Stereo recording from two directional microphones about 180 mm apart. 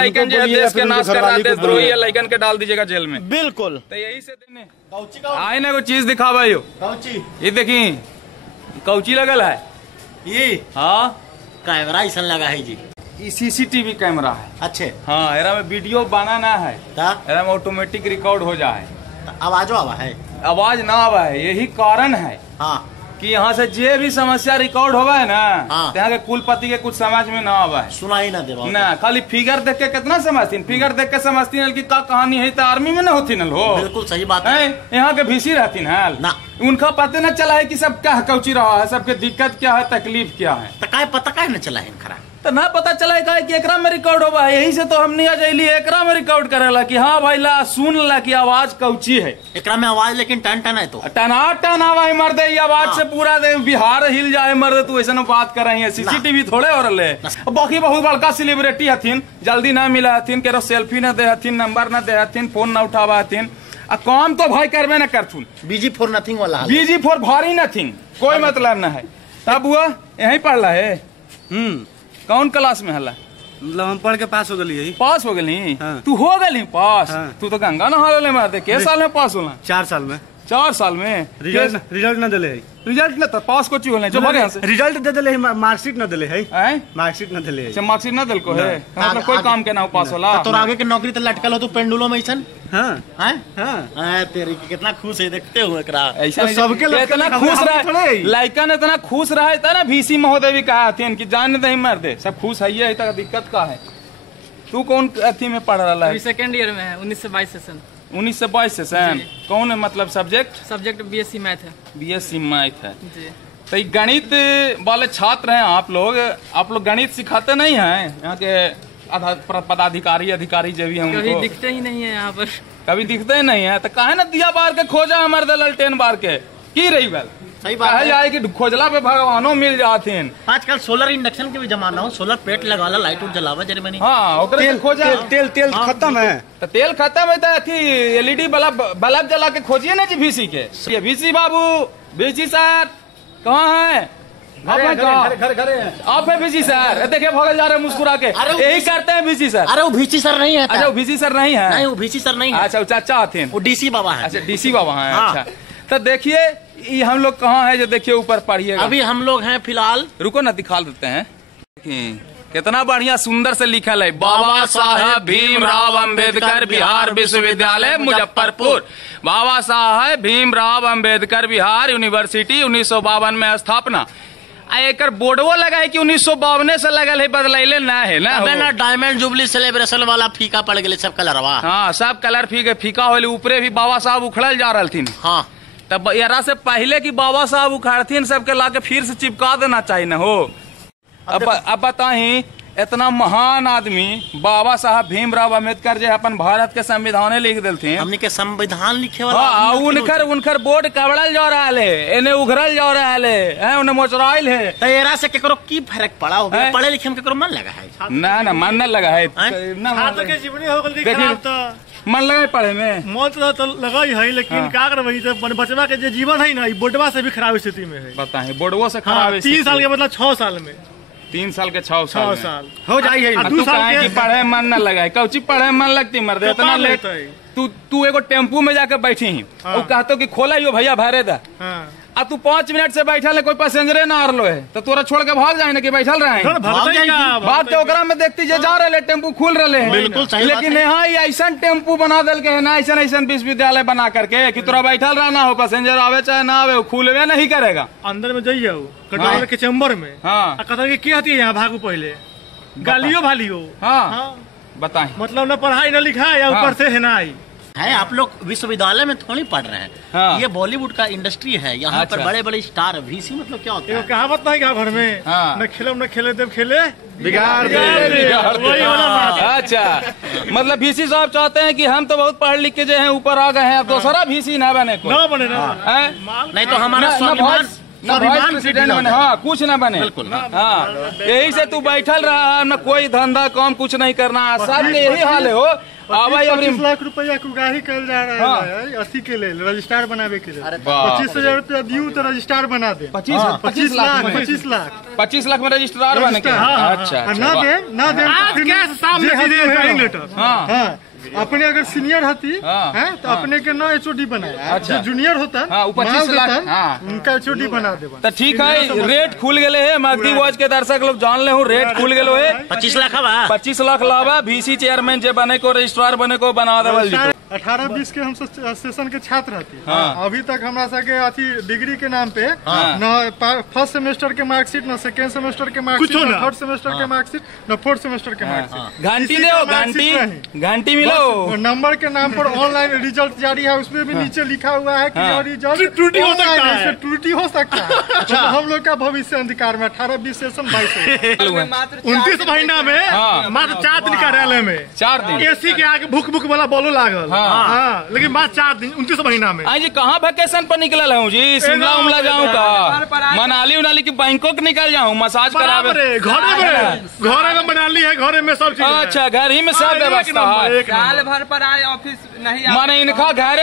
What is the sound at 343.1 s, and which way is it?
Speech, 25° left (ahead or behind).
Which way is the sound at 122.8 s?
25° left (ahead or behind).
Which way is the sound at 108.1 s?
20° left (ahead or behind).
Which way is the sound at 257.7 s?
5° right (ahead or behind).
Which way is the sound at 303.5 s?
10° left (ahead or behind).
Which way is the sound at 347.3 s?
20° left (ahead or behind).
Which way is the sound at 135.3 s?
45° right (ahead or behind).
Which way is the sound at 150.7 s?
20° left (ahead or behind).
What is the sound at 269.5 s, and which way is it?
A man's voice, 25° left (ahead or behind).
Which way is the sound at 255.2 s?
5° left (ahead or behind).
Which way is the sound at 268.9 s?
10° left (ahead or behind).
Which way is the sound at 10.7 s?
20° left (ahead or behind).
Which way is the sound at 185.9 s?
5° left (ahead or behind).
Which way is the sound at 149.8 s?
25° right (ahead or behind).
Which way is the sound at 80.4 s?
20° left (ahead or behind).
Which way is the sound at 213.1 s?
5° left (ahead or behind).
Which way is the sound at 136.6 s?
20° left (ahead or behind).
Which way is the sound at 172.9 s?
5° left (ahead or behind).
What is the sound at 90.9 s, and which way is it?
Speech, 25° right (ahead or behind).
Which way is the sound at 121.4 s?
5° left (ahead or behind).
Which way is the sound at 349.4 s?
25° left (ahead or behind).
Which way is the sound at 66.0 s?
5° left (ahead or behind).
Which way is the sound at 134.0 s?
20° left (ahead or behind).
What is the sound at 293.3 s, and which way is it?
A man's voice, 20° left (ahead or behind).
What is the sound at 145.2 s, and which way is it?
A man's voice, 55° left (ahead or behind).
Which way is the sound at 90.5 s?
20° right (ahead or behind).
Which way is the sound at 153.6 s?
Centre (ahead or behind).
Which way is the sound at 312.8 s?
10° right (ahead or behind).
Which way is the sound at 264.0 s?
20° left (ahead or behind).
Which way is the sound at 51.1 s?
15° left (ahead or behind).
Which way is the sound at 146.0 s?
35° left (ahead or behind).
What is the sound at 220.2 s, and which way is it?
A man's voice, 20° left (ahead or behind).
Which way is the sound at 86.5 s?
15° left (ahead or behind).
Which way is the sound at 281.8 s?
20° left (ahead or behind).